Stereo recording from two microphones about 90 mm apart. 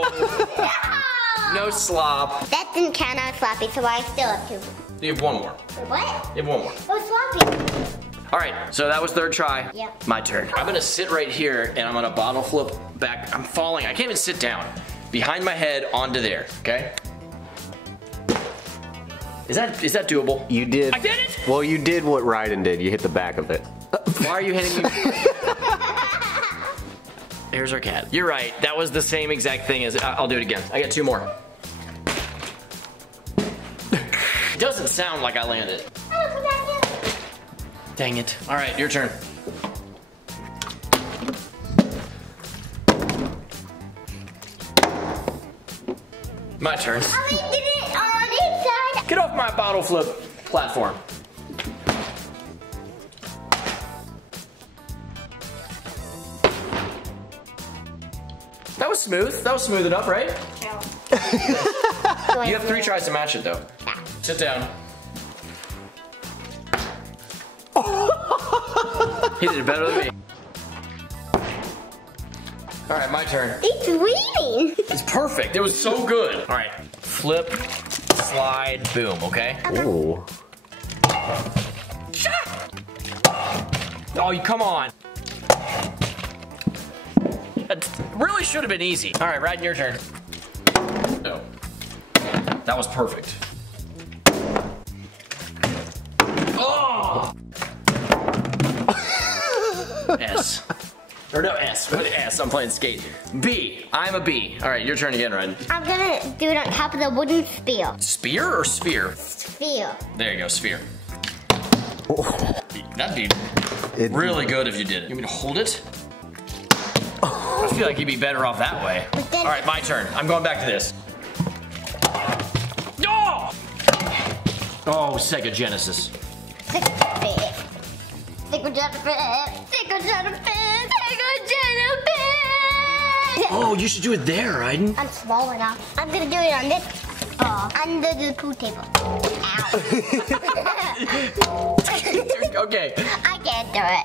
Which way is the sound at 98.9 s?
20° left (ahead or behind).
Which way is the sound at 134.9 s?
45° right (ahead or behind).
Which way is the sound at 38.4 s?
Centre (ahead or behind).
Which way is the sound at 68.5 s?
5° left (ahead or behind).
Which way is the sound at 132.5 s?
5° right (ahead or behind).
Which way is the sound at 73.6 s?
15° left (ahead or behind).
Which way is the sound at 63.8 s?
20° left (ahead or behind).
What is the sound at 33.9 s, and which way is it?
Music, 20° left (ahead or behind).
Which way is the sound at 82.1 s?
20° right (ahead or behind).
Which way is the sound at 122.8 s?
25° right (ahead or behind).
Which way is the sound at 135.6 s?
20° right (ahead or behind).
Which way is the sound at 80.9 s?
30° left (ahead or behind).